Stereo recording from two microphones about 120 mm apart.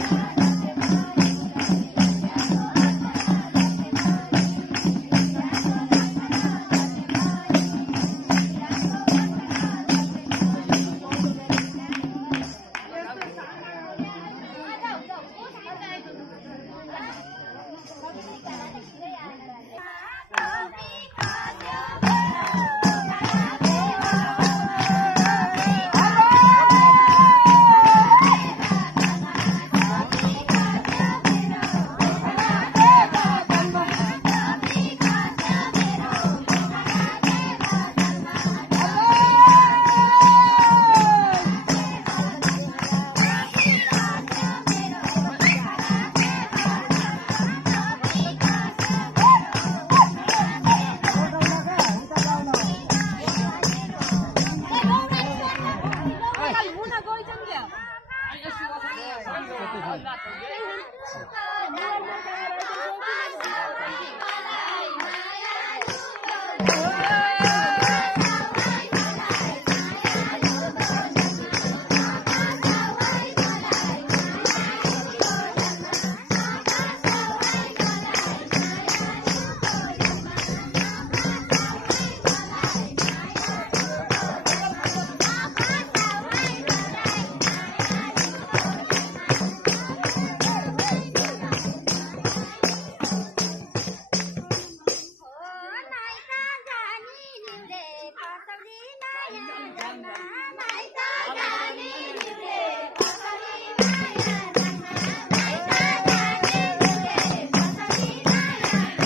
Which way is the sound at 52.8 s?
25° left (ahead or behind).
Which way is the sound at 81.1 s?
25° left (ahead or behind).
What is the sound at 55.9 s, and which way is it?
Music, 10° left (ahead or behind).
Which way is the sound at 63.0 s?
Centre (ahead or behind).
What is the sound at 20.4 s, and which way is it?
Child singing, 5° left (ahead or behind).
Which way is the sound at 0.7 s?
20° left (ahead or behind).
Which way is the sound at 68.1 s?
20° left (ahead or behind).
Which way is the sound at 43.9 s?
20° left (ahead or behind).